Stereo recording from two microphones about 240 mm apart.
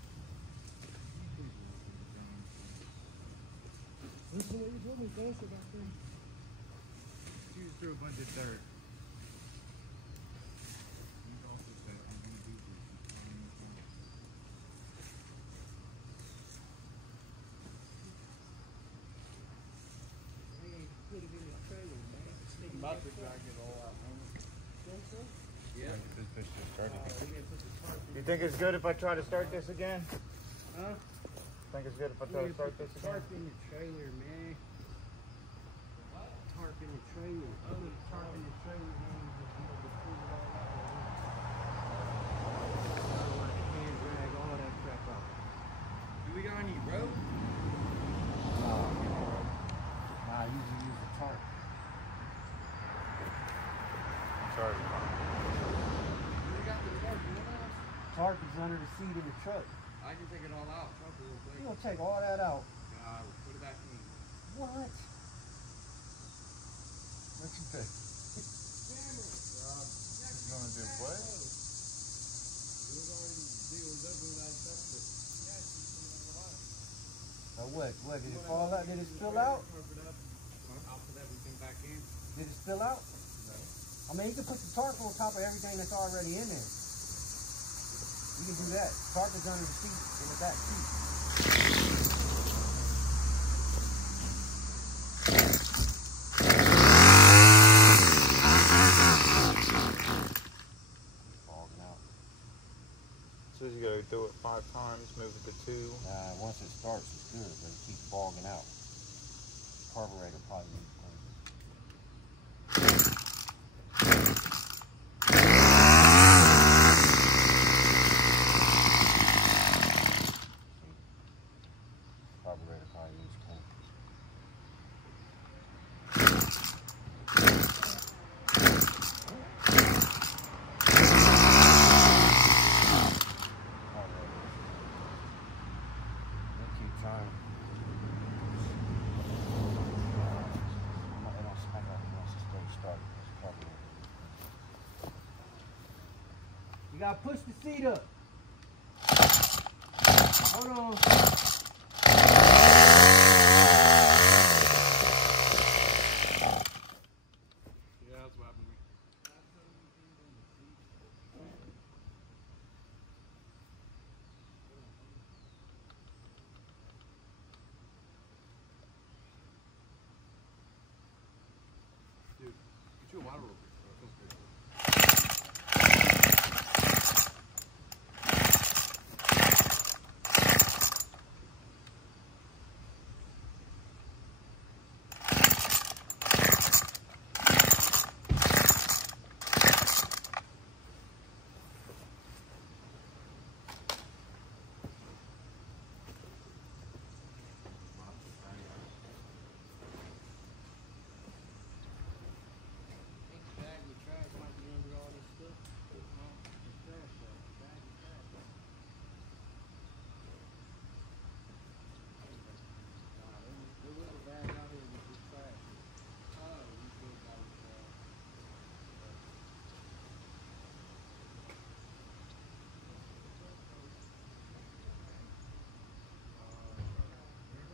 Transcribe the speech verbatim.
That's what you told me first about things. She just threw a bunch of dirt. You also said I'm going to do this. I ain't put it in the trailer, man. I'm about to drag it all out, man. Think so? Yeah. This fish just started. Uh, you think it's good if I try to start this again? Huh? Think it's good if I try to start this again? Tarp in the trailer, man. What? Tarp in the trailer. Oh, the tarp in the trailer, man. Just pull it all out. Like a hand drag, all that crap out. Do we got any rope? No. I usually use the tarp. I'm sorry. We got the tarp in the house? Tarp is under the seat of the truck. I can take it all out. You're going to take all that out? Nah, we'll put it back in. What? What's your pick? Camera. Rob. You're going to do what? It was already dealed up when I touched it. Yeah, oh, what? What? Did it fall out? Did it spill out? I'll put everything back in. Did it spill out? No. I mean, you can put the tarp on top of everything that's already in there. You can do that. Tarp is under the seat, in the back seat. Falling out. So you gotta do it five times, move it to two. Nah, once it starts, it's good, but it keeps fogging out. Carburetor probably needs cleaning. Carburetor probably needs clean. We'll keep trying. It don't smack out once it's still started. It's carburetor. You gotta push the seat up. Hold on. Dude, get you a water rope.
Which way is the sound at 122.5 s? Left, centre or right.
Left.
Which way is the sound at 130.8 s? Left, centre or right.
Centre.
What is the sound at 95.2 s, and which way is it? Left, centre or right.
Chainsaw, centre.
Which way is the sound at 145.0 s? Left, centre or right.
Centre.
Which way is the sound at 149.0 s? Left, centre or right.
Centre.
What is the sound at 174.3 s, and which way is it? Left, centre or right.
Chainsaw, centre.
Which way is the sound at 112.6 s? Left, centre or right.
Centre.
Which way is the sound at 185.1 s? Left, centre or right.
Centre.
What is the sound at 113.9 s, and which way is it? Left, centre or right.
Chainsaw, centre.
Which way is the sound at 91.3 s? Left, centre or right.
Centre.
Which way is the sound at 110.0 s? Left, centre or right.
Centre.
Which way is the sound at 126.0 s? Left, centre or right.
Centre.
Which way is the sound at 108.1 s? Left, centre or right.
Centre.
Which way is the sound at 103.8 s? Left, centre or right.
Left.